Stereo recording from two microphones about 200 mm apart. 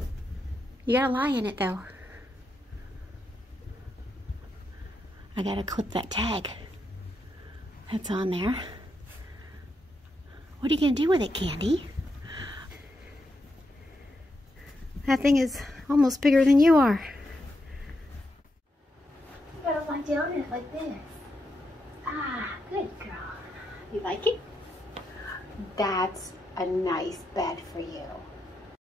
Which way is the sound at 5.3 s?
25° right (ahead or behind).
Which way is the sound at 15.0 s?
Centre (ahead or behind).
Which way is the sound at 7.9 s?
25° right (ahead or behind).